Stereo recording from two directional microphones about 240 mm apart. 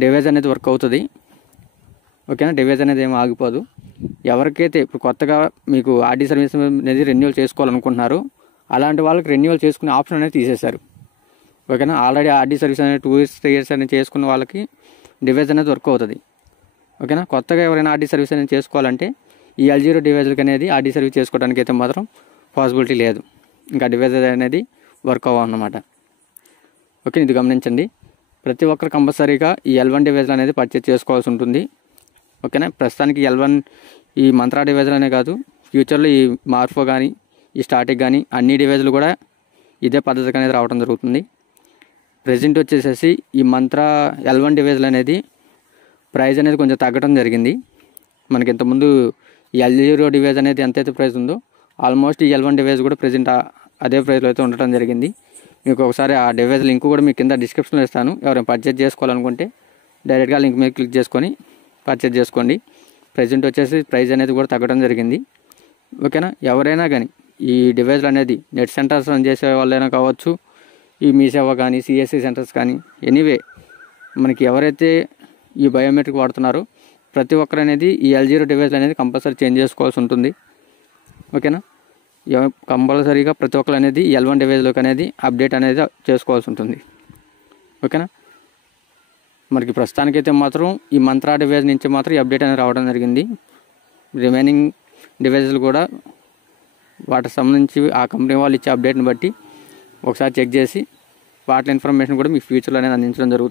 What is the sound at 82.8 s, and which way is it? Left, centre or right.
Speech, left.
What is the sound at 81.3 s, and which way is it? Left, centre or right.
Speech, left.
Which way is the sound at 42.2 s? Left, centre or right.
Left.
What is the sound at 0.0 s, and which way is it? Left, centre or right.
Speech, left.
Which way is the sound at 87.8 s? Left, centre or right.
Left.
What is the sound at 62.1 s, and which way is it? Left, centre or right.
Speech, left.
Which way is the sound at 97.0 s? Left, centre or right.
Left.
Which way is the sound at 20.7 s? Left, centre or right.
Left.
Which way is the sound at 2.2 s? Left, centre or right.
Left.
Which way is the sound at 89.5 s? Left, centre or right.
Left.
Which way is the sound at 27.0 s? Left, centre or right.
Left.